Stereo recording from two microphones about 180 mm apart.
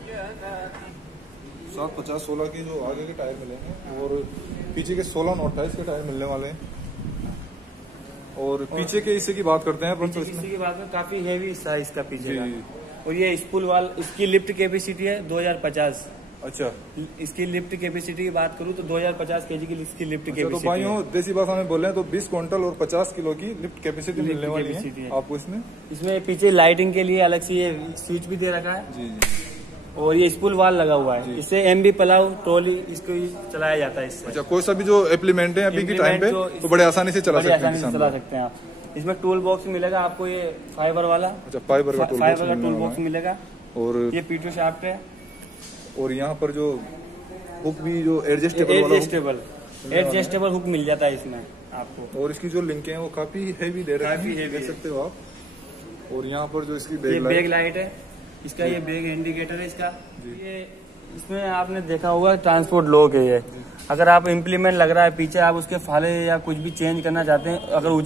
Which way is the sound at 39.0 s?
10° right (ahead or behind).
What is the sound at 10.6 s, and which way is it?
Speech, 40° right (ahead or behind).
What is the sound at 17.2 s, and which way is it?
A man's voice, 55° right (ahead or behind).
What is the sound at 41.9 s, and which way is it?
A man's voice, 45° right (ahead or behind).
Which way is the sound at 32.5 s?
25° right (ahead or behind).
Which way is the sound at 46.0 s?
10° right (ahead or behind).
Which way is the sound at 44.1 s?
40° right (ahead or behind).